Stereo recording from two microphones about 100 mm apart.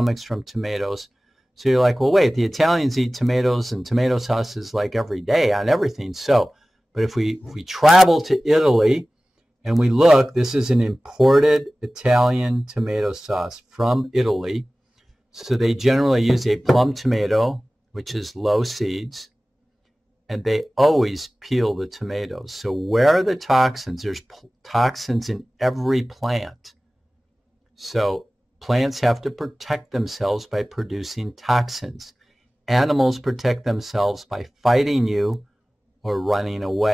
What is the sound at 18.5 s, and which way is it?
Speech, centre (ahead or behind).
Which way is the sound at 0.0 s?
Centre (ahead or behind).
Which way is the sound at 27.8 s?
Centre (ahead or behind).